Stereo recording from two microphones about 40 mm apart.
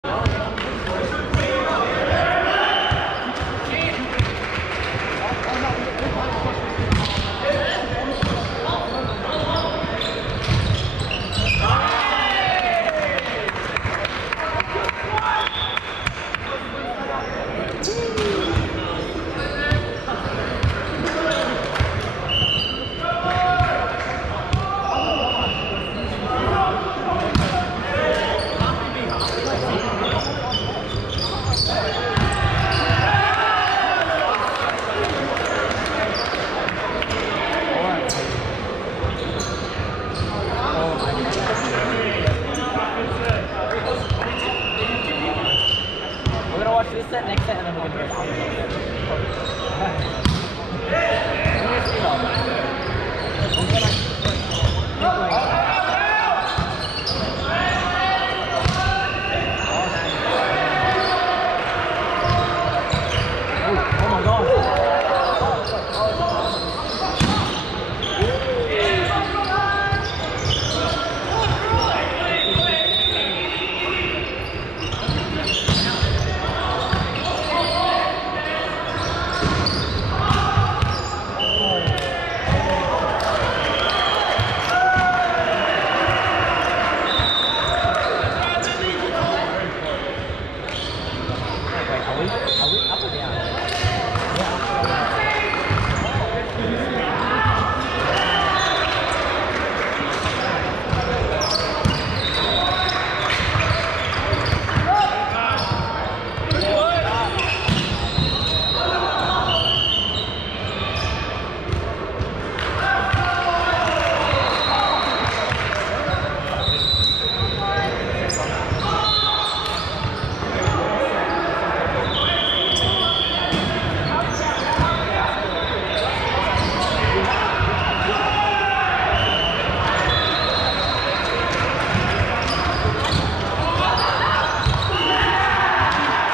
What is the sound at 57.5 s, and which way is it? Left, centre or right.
Basketball bounce, left.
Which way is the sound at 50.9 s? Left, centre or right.
Left.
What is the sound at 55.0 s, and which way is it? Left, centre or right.
Basketball bounce, left.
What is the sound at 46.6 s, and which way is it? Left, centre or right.
Basketball bounce, left.